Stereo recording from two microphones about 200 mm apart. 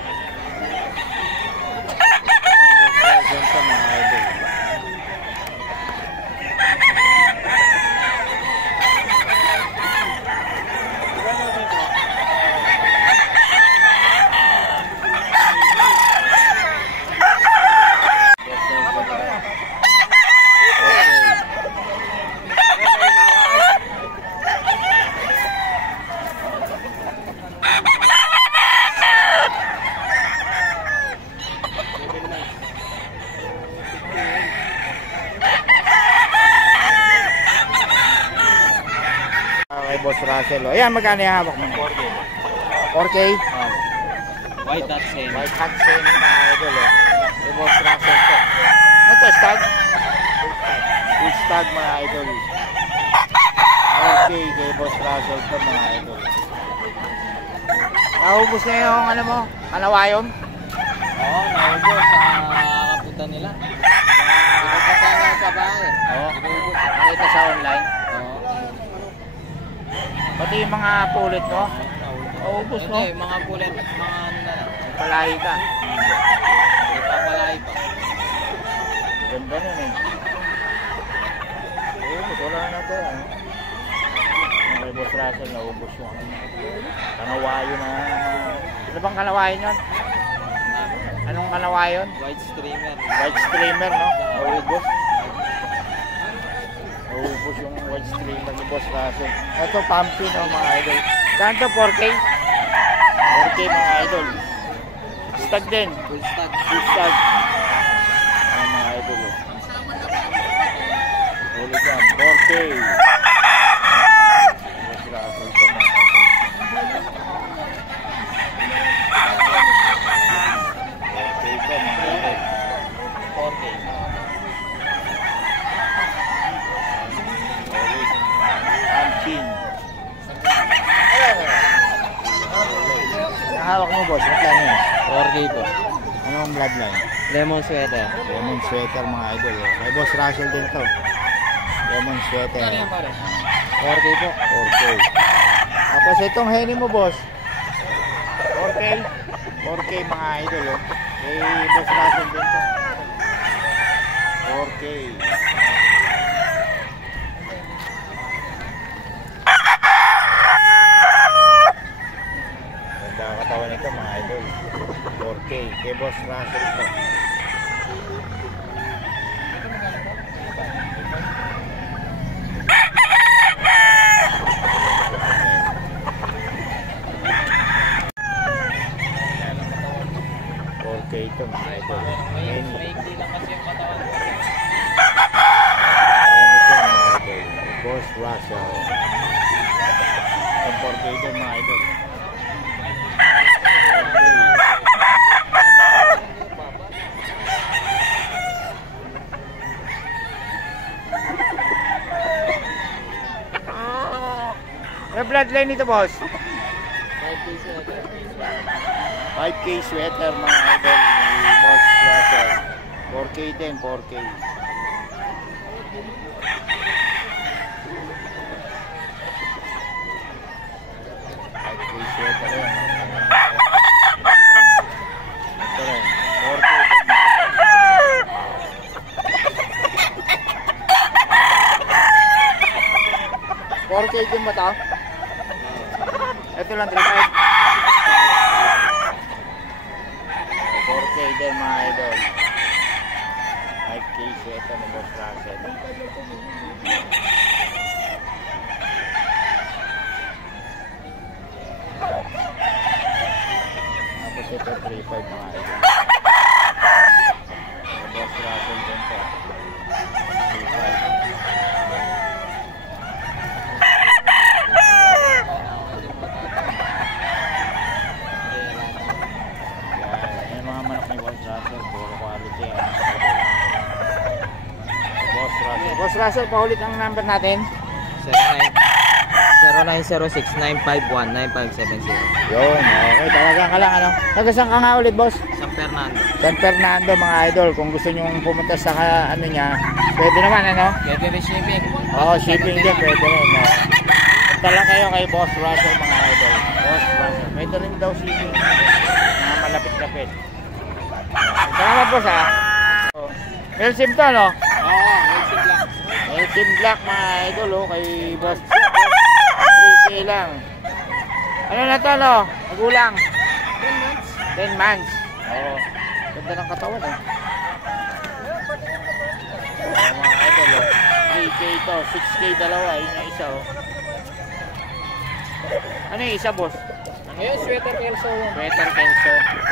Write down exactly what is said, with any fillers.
Boss Russell. Ayan, magkano yung hawak mo? four K? Oh. White hat sen. White hat sen mga idol. Oh. Yung Boss Russell to. Ano to? Stag? Full stag mga idol. four K kay Boss Russell to mga idol. Naubos na yung ano mo? Kanawayon? Oo, oh, naubos sa kapunta nila. Pinapunta nga sa bahay. Oo. Nakita sa online. Oo. Pati yung mga pulit mo? Naubos mo? Hindi, mga pulit. Mga ano na lang. Palahi ka? Ipapalahi pa. Ganda nun eh. Naubos, wala na ito. May Boss Russell, naubos yung kanawayo na. Ano bang kanawayo yun? Anong kanawayo yun? White streamer. White streamer, no? Naubos. Naubos yung white streamer ni Boss Russell. Ito, pumpkin, no, mga idol. Kanto, four K? four K, mga idol. Stag din. Full stag. Full stag. Ay, mga idol. Ulit yan, four K. Boss Russell ito, mga idol. four K ito, mga idol. four K. Hawak mo, boss, what lang yun? four K po. Anong bloodline? Lemon sweater. Lemon sweater, mga idol. May Boss Russell din to. Lemon sweater. four K po. four K. Tapos itong henny mo, boss. four K. four K, mga idol. Oh. May Boss Russell din to. four K. Katawan nito, mga idol. four K kay Boss Russell ito. four K ito mga idol. Main hindi lang kasi yung katawan ko. Ayan ito mga idol. Boss Russell. Yung four K ito mga idol. Ano bloodline nito, boss? five K sweater mga idol ni Boss Russell. four K din, four K. five K sweater rin. Ito rin, four K din. four K din ba ito? Ito lang, three five. four K din mga idol. five K sweater ng Boss Russell. Tapos ito three five mga idol. Boss Russell din ito. three five. Puro quality yan. Boss Russell. Boss Russell, paulit ang number natin. zero nine zero six nine five one nine five seven zero. Yun, okay. Talagang ka lang, ano? Tagasang ka nga ulit, boss? San Fernando. San Fernando, mga idol. Kung gusto nyo pumunta sa ano niya, pwede naman, ano? Pwede rin shipping. Oo, shipping din, pwede rin. No? Punta lang kayo kay Boss Russell, mga idol. Boss Russell. Pwede rin daw shipping. Mga malapit-lapit. Salamat po sa Elsim to, no? Oo, Elsim Black. Elsim Black mga idol, oh, kay Boss. three K lang. Ano na to, no? Magulang. ten months. ten months. Oo. Ganda ng katawan, eh. Oo, mga idol, oh. three K to, six K dalawa. Yun yung isa, oh. Ano yung isa, boss? Ano yung sweater kelso? Sweater kelso.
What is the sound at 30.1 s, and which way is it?
Fowl, 60° left (ahead or behind).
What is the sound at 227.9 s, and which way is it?
Chicken, 10° left (ahead or behind).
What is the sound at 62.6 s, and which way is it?
Fowl, 30° right (ahead or behind).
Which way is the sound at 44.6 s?
30° left (ahead or behind).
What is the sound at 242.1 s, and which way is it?
Chicken, 60° left (ahead or behind).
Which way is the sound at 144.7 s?
45° left (ahead or behind).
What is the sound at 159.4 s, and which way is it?
Chicken, centre (ahead or behind).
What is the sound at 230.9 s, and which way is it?
Chicken, 20° right (ahead or behind).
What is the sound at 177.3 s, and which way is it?
Chicken, 50° left (ahead or behind).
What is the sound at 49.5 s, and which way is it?
Chicken, 55° left (ahead or behind).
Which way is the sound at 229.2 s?
30° left (ahead or behind).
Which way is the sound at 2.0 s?
50° left (ahead or behind).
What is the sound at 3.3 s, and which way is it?
Chicken, 50° right (ahead or behind).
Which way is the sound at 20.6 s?
55° right (ahead or behind).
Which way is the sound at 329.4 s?
55° right (ahead or behind).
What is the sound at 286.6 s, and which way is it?
Speech, 15° left (ahead or behind).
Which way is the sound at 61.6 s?
20° left (ahead or behind).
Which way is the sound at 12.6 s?
55° left (ahead or behind).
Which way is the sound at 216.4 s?
60° left (ahead or behind).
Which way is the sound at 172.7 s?
50° right (ahead or behind).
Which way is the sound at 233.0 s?
40° right (ahead or behind).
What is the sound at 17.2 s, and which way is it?
Chicken, 10° right (ahead or behind).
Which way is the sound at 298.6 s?
60° left (ahead or behind).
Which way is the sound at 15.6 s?
25° right (ahead or behind).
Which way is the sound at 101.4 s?
15° left (ahead or behind).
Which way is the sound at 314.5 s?
10° right (ahead or behind).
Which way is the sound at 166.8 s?
65° left (ahead or behind).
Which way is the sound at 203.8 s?
15° right (ahead or behind).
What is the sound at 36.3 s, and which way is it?
Chicken, centre (ahead or behind).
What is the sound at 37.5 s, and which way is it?
Chicken, 30° left (ahead or behind).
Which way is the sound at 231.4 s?
10° right (ahead or behind).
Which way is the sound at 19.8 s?
55° right (ahead or behind).